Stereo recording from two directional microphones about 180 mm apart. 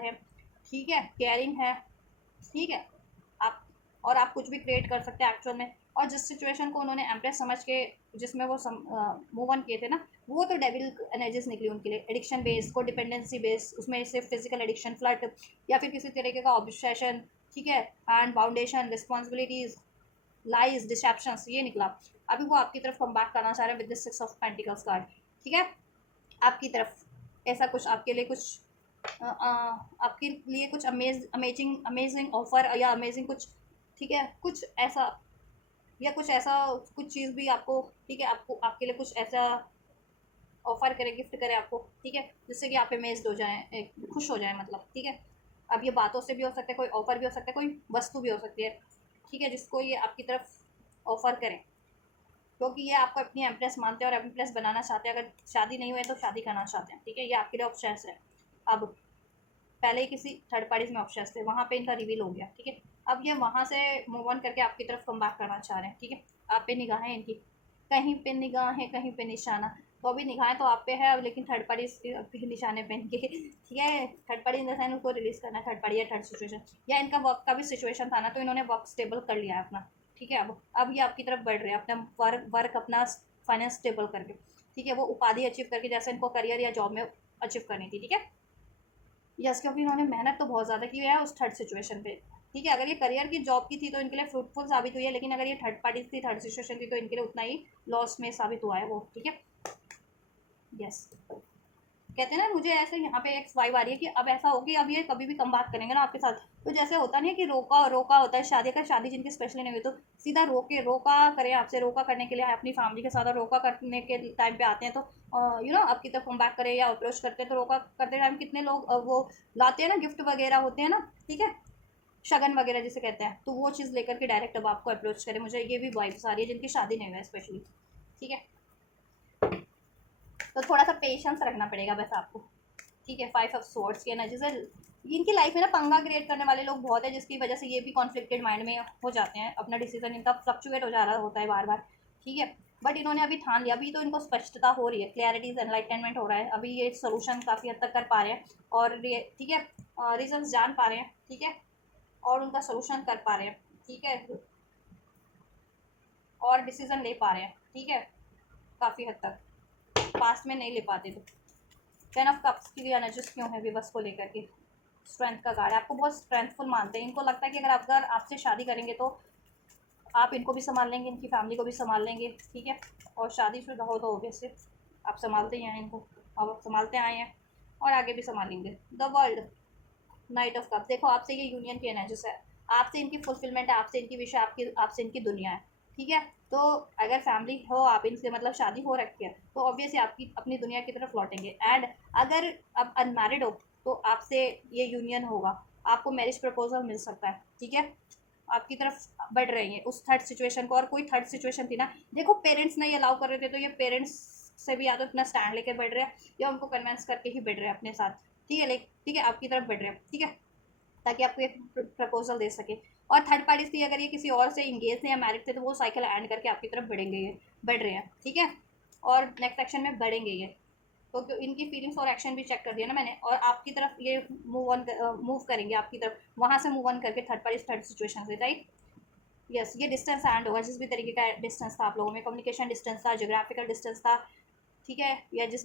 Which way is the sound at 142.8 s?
25° left (ahead or behind).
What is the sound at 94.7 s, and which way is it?
A woman's voice, 35° left (ahead or behind).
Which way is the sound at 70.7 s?
40° left (ahead or behind).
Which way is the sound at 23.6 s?
55° left (ahead or behind).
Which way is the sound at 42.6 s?
45° left (ahead or behind).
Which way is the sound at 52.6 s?
45° left (ahead or behind).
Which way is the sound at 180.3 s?
35° left (ahead or behind).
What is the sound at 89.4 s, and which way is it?
A woman's voice, 40° left (ahead or behind).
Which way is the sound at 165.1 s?
25° left (ahead or behind).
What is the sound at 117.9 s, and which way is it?
A woman's voice, 45° left (ahead or behind).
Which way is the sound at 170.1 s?
30° left (ahead or behind).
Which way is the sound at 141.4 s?
25° left (ahead or behind).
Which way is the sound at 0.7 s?
40° left (ahead or behind).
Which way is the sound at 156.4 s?
30° left (ahead or behind).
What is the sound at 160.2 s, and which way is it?
A woman's voice, 35° left (ahead or behind).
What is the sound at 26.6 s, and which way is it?
A woman's voice, 45° left (ahead or behind).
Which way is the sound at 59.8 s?
40° left (ahead or behind).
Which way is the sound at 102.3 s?
40° left (ahead or behind).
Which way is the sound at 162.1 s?
25° left (ahead or behind).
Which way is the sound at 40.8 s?
45° left (ahead or behind).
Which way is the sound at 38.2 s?
40° left (ahead or behind).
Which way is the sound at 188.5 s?
40° left (ahead or behind).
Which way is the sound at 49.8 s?
45° left (ahead or behind).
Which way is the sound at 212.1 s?
40° left (ahead or behind).